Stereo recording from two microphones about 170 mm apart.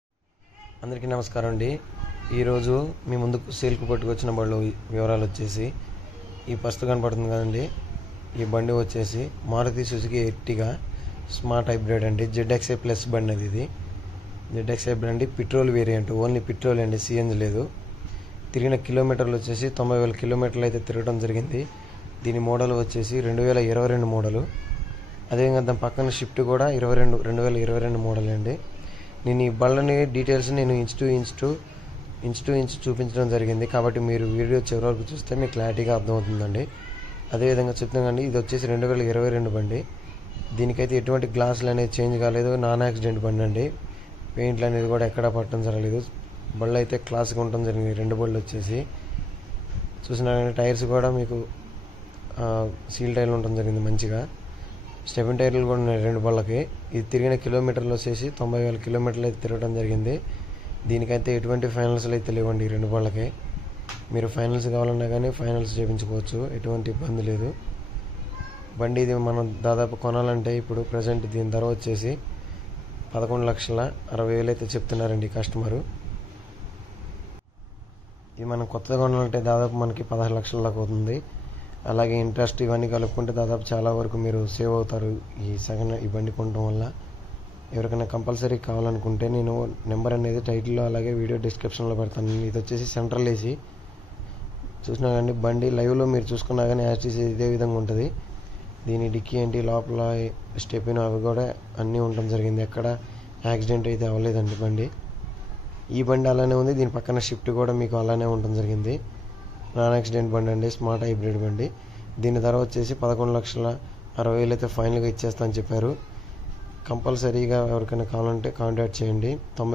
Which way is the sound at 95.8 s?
5° left (ahead or behind).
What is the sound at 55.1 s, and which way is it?
Speech, centre (ahead or behind).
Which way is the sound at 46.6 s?
5° left (ahead or behind).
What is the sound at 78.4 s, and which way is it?
Speech, 10° left (ahead or behind).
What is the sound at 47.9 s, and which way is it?
Speech, centre (ahead or behind).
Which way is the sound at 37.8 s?
Centre (ahead or behind).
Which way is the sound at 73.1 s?
5° left (ahead or behind).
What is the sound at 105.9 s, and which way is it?
Speech, centre (ahead or behind).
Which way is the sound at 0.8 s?
5° left (ahead or behind).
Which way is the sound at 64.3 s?
Centre (ahead or behind).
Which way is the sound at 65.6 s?
30° right (ahead or behind).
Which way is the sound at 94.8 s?
5° left (ahead or behind).